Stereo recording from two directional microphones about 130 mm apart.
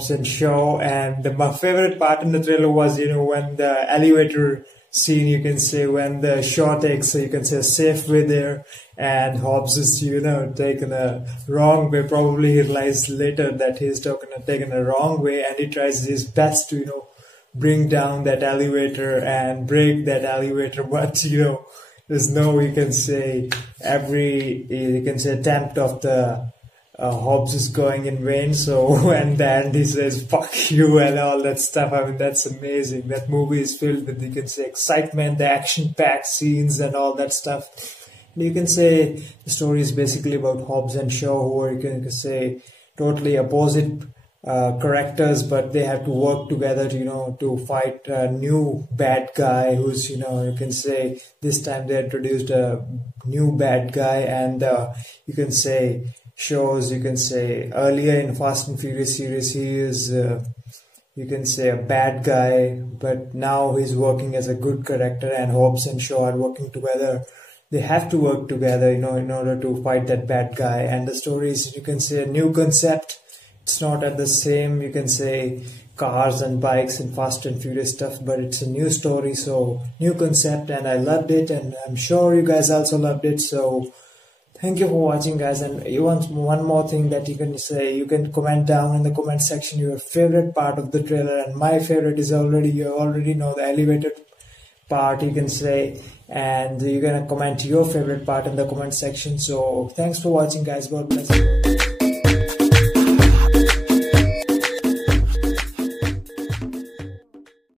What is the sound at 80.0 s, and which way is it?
A man's voice, 15° left (ahead or behind).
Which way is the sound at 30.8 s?
25° left (ahead or behind).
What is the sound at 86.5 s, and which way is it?
Mantra, 20° left (ahead or behind).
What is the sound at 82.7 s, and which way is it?
A man's voice, 20° left (ahead or behind).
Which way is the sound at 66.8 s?
20° left (ahead or behind).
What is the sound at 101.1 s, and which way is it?
Music, centre (ahead or behind).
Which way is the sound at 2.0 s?
15° left (ahead or behind).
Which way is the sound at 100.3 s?
20° left (ahead or behind).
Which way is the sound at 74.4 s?
20° left (ahead or behind).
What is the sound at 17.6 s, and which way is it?
A man's voice, 20° left (ahead or behind).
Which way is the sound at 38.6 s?
25° left (ahead or behind).